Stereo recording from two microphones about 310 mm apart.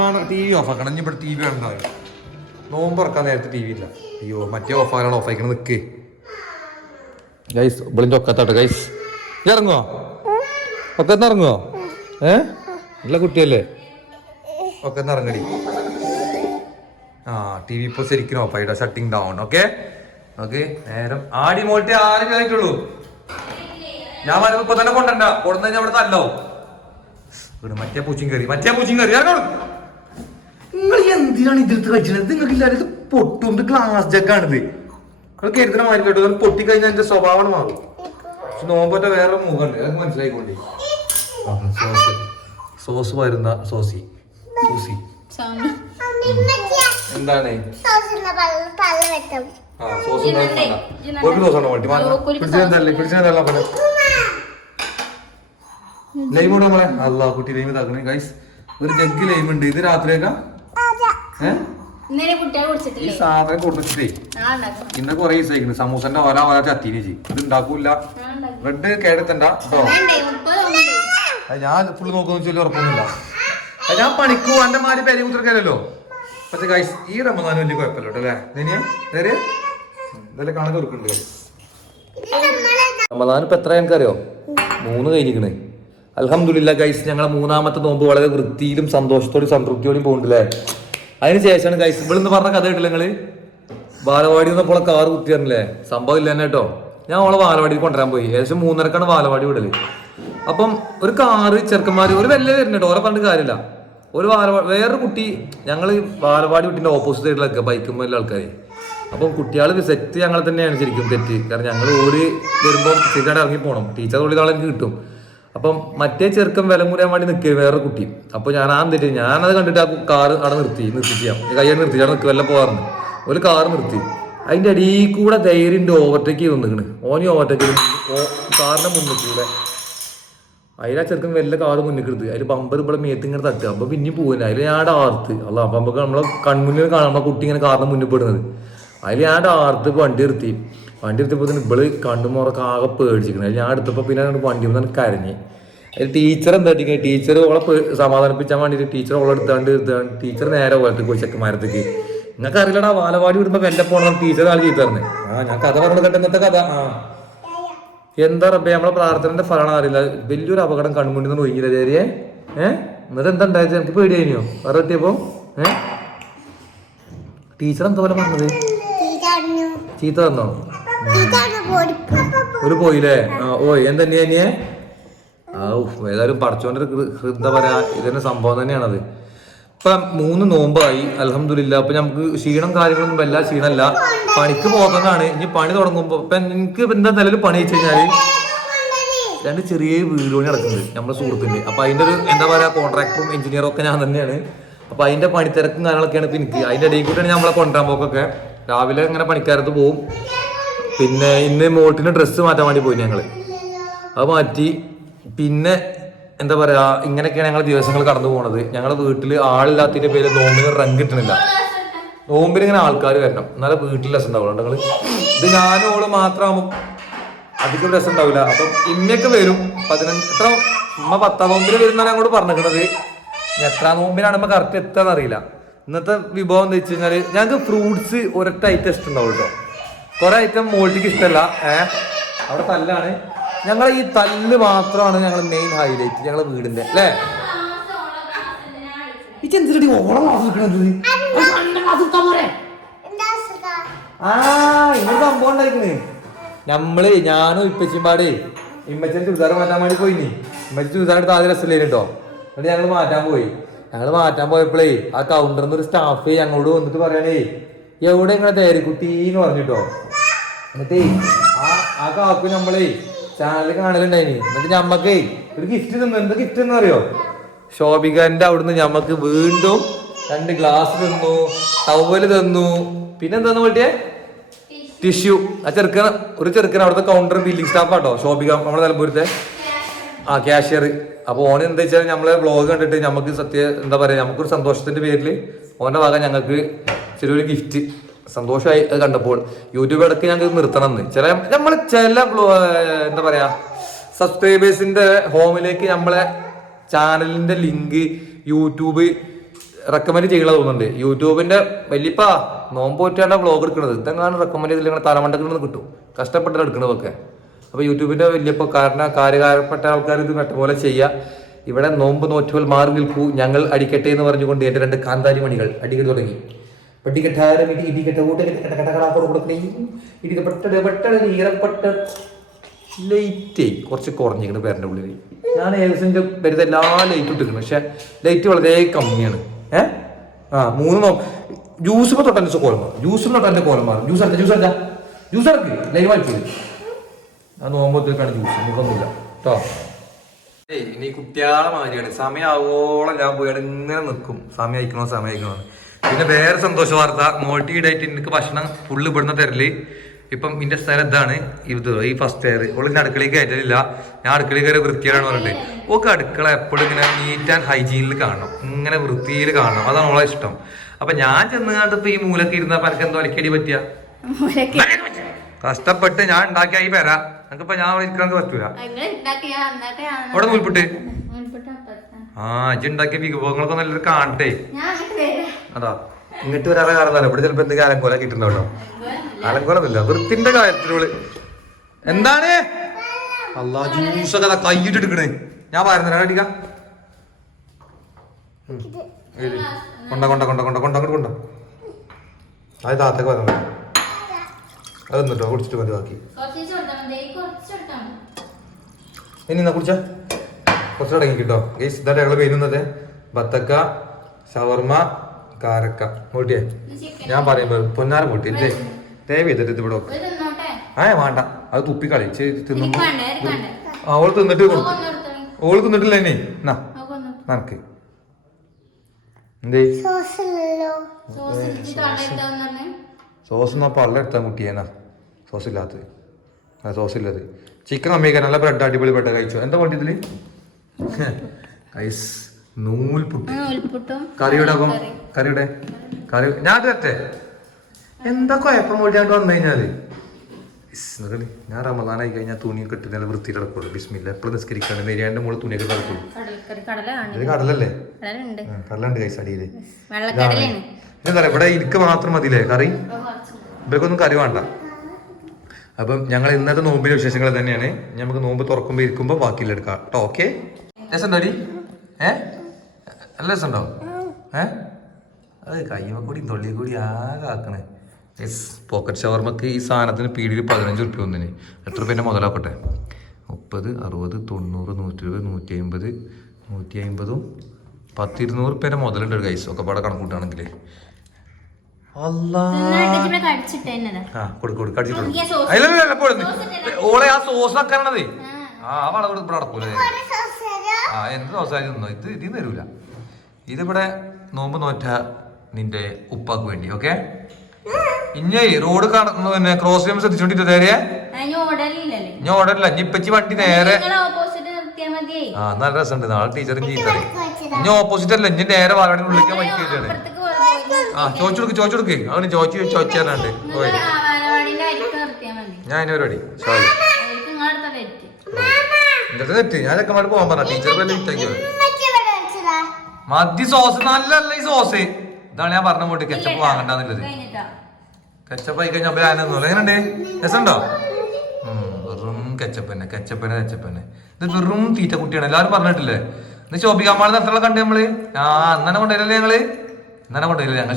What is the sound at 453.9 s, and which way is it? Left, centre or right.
A man's voice, centre.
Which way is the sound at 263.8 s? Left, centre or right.
Centre.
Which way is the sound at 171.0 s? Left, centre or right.
Centre.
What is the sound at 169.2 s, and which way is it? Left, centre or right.
Child singing, centre.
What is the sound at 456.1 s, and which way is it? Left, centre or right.
A man's voice, centre.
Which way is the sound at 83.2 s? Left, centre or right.
Centre.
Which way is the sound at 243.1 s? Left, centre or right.
Centre.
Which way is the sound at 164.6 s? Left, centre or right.
Centre.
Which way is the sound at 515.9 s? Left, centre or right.
Centre.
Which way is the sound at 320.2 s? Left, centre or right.
Centre.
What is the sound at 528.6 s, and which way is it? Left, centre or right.
A man's voice, centre.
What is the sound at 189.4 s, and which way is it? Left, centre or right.
A man's voice, centre.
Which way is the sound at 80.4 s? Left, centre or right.
Centre.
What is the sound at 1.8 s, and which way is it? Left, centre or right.
A man's voice, right.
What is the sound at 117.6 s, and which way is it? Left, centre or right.
A man's voice, centre.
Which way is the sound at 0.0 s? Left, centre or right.
Right.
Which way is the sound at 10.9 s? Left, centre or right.
Centre.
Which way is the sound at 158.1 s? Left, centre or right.
Centre.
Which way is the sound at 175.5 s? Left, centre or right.
Centre.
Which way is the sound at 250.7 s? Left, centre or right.
Centre.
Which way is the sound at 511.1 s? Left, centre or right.
Centre.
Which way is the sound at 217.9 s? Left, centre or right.
Centre.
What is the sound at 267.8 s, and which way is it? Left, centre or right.
A man's voice, centre.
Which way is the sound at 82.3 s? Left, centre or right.
Right.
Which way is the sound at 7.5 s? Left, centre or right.
Right.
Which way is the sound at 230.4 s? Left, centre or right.
Centre.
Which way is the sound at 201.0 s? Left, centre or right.
Centre.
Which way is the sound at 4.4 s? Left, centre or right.
Centre.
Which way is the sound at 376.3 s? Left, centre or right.
Centre.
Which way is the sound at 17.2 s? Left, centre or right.
Centre.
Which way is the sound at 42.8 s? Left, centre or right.
Centre.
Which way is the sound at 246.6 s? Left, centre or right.
Centre.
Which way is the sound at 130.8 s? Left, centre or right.
Centre.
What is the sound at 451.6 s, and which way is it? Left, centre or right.
A man's voice, centre.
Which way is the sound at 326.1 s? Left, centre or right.
Centre.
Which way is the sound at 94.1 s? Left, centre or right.
Centre.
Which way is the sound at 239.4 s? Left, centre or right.
Left.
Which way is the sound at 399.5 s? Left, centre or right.
Centre.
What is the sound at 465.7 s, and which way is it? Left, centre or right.
A man's voice, centre.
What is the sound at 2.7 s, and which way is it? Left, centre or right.
Speech, centre.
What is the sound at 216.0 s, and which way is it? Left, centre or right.
A man's voice, centre.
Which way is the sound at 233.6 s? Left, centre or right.
Centre.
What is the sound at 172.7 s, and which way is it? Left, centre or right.
Mantra, centre.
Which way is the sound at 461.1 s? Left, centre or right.
Centre.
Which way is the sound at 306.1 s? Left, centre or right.
Centre.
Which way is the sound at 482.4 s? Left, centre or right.
Centre.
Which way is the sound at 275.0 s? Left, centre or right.
Centre.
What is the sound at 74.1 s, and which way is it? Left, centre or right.
A man's voice, centre.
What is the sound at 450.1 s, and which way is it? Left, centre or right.
A man's voice, centre.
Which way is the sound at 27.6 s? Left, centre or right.
Centre.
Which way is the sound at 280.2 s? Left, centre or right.
Centre.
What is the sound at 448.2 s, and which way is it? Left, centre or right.
A man's voice, centre.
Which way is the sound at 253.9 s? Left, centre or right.
Centre.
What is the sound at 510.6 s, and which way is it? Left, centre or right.
Children playing, right.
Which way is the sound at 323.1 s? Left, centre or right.
Centre.